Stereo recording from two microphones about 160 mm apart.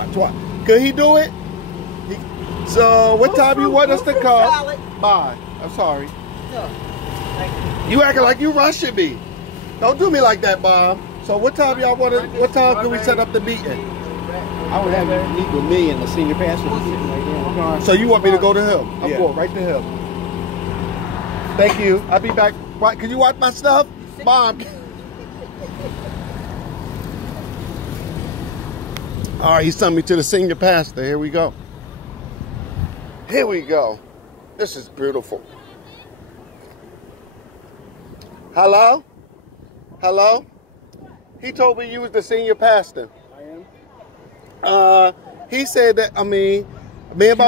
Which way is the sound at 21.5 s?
60° right (ahead or behind).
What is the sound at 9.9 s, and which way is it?
Speech, 60° right (ahead or behind).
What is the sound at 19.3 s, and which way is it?
Speech, 65° right (ahead or behind).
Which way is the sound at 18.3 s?
75° right (ahead or behind).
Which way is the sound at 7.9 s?
75° right (ahead or behind).